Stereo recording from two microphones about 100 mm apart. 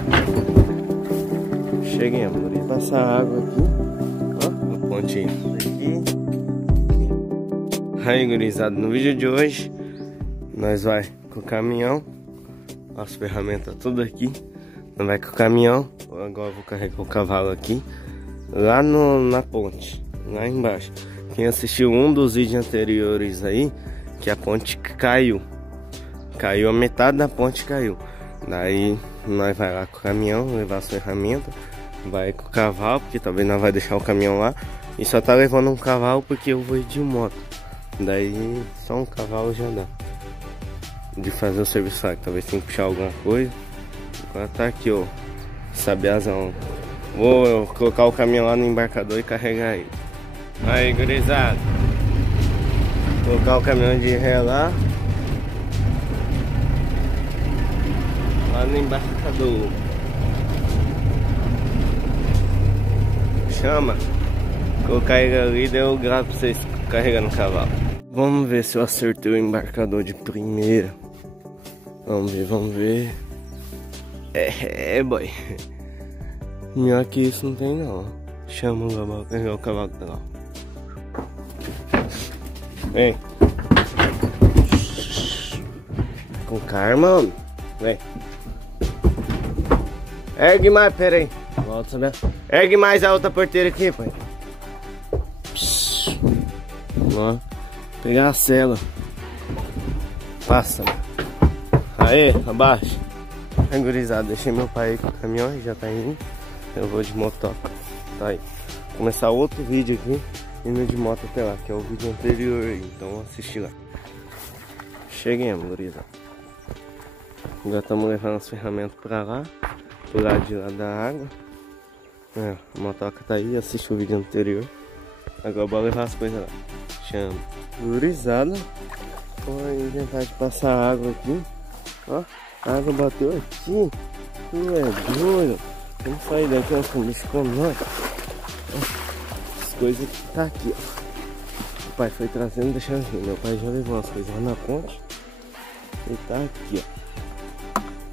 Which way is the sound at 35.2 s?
35° left (ahead or behind).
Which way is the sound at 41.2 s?
40° left (ahead or behind).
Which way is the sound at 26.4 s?
10° left (ahead or behind).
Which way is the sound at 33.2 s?
25° left (ahead or behind).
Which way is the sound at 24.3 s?
15° left (ahead or behind).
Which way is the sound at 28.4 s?
30° left (ahead or behind).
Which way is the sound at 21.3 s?
15° left (ahead or behind).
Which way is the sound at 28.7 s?
45° left (ahead or behind).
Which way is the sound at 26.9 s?
45° left (ahead or behind).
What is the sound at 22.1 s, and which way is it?
Speech, 60° left (ahead or behind).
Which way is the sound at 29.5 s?
30° left (ahead or behind).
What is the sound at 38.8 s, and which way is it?
Speech, 35° left (ahead or behind).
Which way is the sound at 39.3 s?
60° left (ahead or behind).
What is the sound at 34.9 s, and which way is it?
Speech, 10° left (ahead or behind).